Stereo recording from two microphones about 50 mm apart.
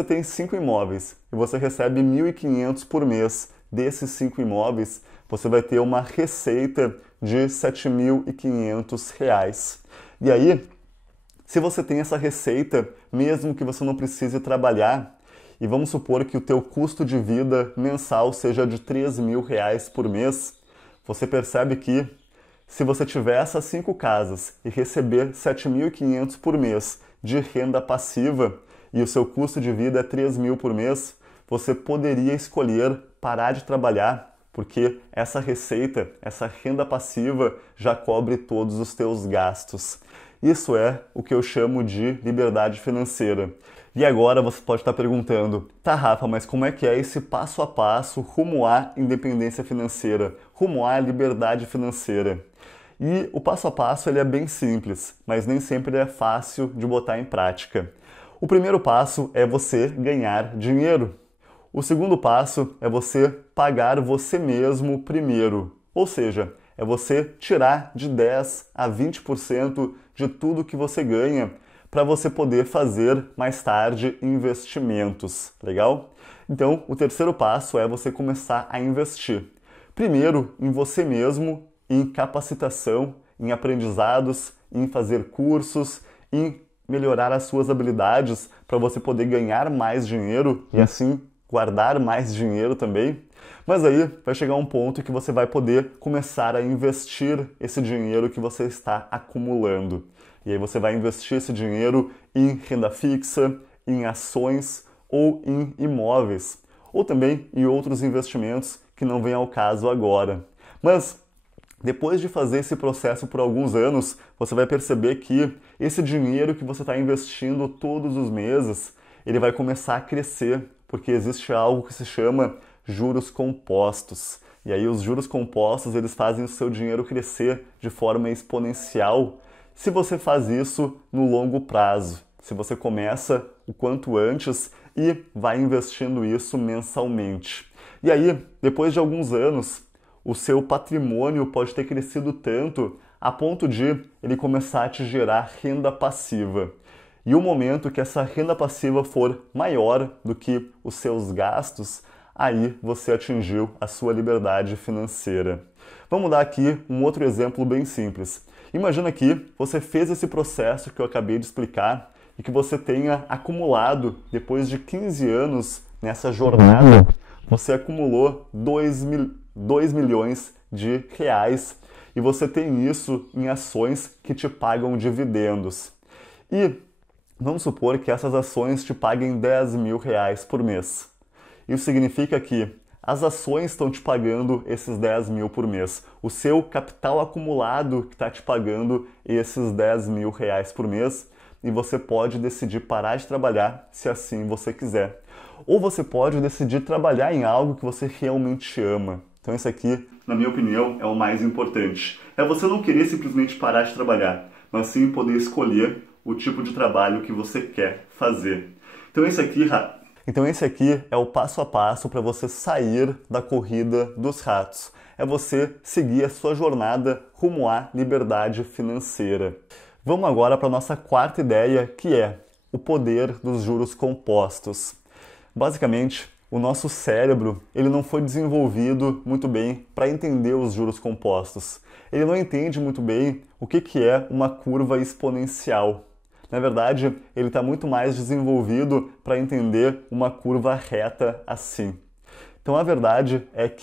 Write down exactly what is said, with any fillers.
Você tem cinco imóveis e você recebe mil e quinhentos por mês. Desses cinco imóveis, você vai ter uma receita de sete mil e quinhentos reais. E aí, se você tem essa receita, mesmo que você não precise trabalhar, e vamos supor que o teu custo de vida mensal seja de três mil reais por mês, você percebe que se você tiver essas cinco casas e receber sete mil e quinhentos por mês de renda passiva e o seu custo de vida é três mil por mês, você poderia escolher parar de trabalhar, porque essa receita, essa renda passiva já cobre todos os teus gastos. Isso é o que eu chamo de liberdade financeira. E agora você pode estar perguntando, tá Rafa, mas como é que é esse passo a passo rumo à independência financeira, rumo à liberdade financeira? E o passo a passo ele é bem simples, mas nem sempre é fácil de botar em prática. O primeiro passo é você ganhar dinheiro. O segundo passo é você pagar você mesmo primeiro, ou seja, é você tirar de dez a vinte por cento de tudo que você ganha para você poder fazer mais tarde investimentos, legal? Então, o terceiro passo é você começar a investir. Primeiro, em você mesmo, em capacitação, em aprendizados, em fazer cursos, em melhorar as suas habilidades para você poder ganhar mais dinheiro e assim guardar mais dinheiro também. Mas aí vai chegar um ponto que você vai poder começar a investir esse dinheiro que você está acumulando. E aí você vai investir esse dinheiro em renda fixa, em ações ou em imóveis, ou também em outros investimentos que não vêm ao caso agora. Mas depois de fazer esse processo por alguns anos, você vai perceber que esse dinheiro que você está investindo todos os meses, ele vai começar a crescer, porque existe algo que se chama juros compostos. E aí os juros compostos, eles fazem o seu dinheiro crescer de forma exponencial se você faz isso no longo prazo. Se você começa o quanto antes e vai investindo isso mensalmente. E aí, depois de alguns anos, o seu patrimônio pode ter crescido tanto a ponto de ele começar a te gerar renda passiva. E o momento que essa renda passiva for maior do que os seus gastos, aí você atingiu a sua liberdade financeira. Vamos dar aqui um outro exemplo bem simples. Imagina que você fez esse processo que eu acabei de explicar e que você tenha acumulado, depois de quinze anos nessa jornada, você acumulou dois milhões de reais e você tem isso em ações que te pagam dividendos. E vamos supor que essas ações te paguem dez mil reais por mês. Isso significa que as ações estão te pagando esses dez mil por mês. O seu capital acumulado que está te pagando esses dez mil reais por mês e você pode decidir parar de trabalhar se assim você quiser. Ou você pode decidir trabalhar em algo que você realmente ama. Então isso aqui, na minha opinião, é o mais importante. É você não querer simplesmente parar de trabalhar, mas sim poder escolher o tipo de trabalho que você quer fazer. Então esse aqui, então esse aqui é o passo a passo para você sair da corrida dos ratos. É você seguir a sua jornada rumo à liberdade financeira. Vamos agora para a nossa quarta ideia, que é o poder dos juros compostos. Basicamente, o nosso cérebro ele não foi desenvolvido muito bem para entender os juros compostos. Ele não entende muito bem o que, que é uma curva exponencial. Na verdade, ele está muito mais desenvolvido para entender uma curva reta assim. Então a verdade é que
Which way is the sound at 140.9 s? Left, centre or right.
Centre.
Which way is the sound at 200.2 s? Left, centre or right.
Left.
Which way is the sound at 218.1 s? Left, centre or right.
Left.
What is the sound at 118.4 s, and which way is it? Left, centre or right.
Speech, left.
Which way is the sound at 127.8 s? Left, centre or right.
Centre.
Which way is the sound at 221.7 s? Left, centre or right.
Centre.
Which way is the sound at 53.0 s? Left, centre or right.
Centre.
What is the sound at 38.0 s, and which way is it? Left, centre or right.
Speech, centre.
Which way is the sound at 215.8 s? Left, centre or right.
Centre.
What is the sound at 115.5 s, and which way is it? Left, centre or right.
Speech, centre.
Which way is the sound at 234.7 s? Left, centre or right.
Centre.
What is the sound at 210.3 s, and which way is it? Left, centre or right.
Speech, centre.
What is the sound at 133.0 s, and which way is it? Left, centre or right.
Speech, centre.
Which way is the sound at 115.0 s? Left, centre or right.
Centre.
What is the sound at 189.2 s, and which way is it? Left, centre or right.
Speech, centre.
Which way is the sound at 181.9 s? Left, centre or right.
Centre.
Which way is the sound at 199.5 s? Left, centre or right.
Centre.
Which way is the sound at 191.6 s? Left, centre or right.
Left.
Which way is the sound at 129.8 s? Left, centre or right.
Centre.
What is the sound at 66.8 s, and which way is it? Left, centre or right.
Speech, centre.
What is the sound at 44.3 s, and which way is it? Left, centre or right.
Speech, centre.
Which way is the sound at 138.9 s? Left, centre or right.
Left.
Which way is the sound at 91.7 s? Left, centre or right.
Centre.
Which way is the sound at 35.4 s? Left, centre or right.
Centre.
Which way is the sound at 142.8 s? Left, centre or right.
Centre.